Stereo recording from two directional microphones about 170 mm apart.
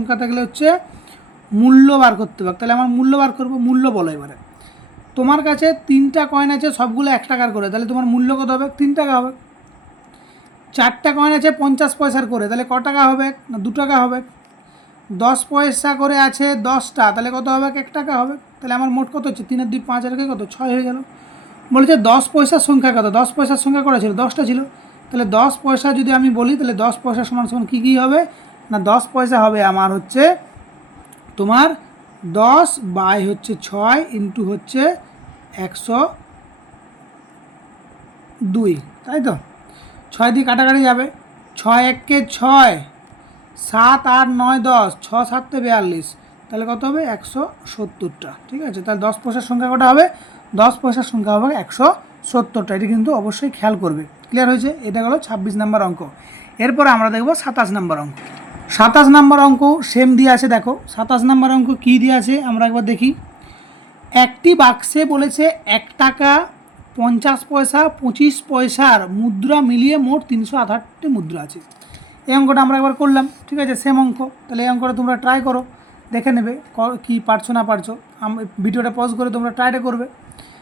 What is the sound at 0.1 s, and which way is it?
Speech, 30° right (ahead or behind).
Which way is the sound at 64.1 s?
30° right (ahead or behind).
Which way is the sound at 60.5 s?
20° right (ahead or behind).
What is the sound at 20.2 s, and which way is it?
Speech, 30° right (ahead or behind).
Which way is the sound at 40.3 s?
25° right (ahead or behind).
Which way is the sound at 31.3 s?
30° right (ahead or behind).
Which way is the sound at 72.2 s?
25° right (ahead or behind).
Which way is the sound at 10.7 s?
30° right (ahead or behind).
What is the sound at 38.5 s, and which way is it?
Speech, 35° right (ahead or behind).